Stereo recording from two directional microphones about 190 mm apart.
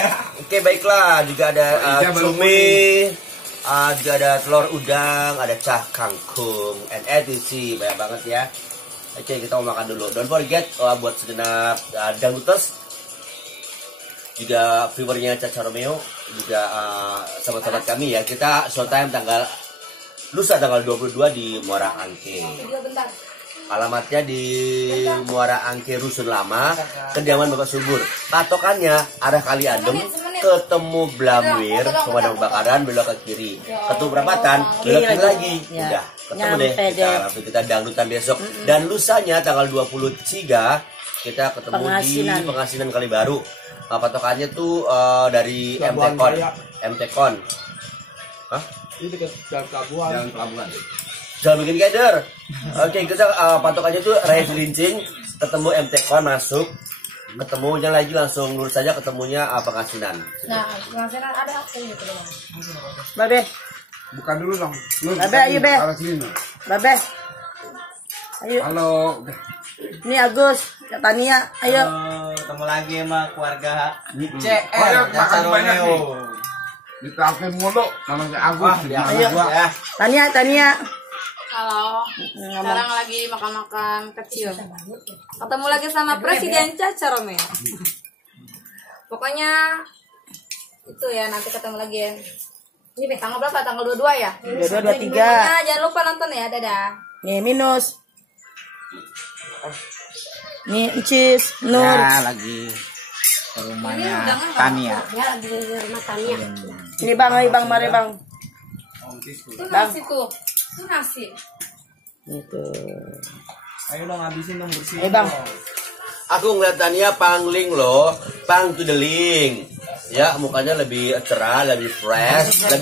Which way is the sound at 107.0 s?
15° left (ahead or behind).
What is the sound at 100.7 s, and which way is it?
Speech, 20° right (ahead or behind).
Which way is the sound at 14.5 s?
5° right (ahead or behind).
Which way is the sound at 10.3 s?
5° right (ahead or behind).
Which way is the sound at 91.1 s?
5° left (ahead or behind).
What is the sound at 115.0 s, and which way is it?
Speech, 20° left (ahead or behind).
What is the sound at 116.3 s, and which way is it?
Speech, centre (ahead or behind).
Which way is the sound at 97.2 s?
15° right (ahead or behind).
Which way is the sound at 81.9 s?
Centre (ahead or behind).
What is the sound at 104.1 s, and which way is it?
Speech, centre (ahead or behind).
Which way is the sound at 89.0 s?
5° left (ahead or behind).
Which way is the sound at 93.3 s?
Centre (ahead or behind).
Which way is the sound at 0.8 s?
Centre (ahead or behind).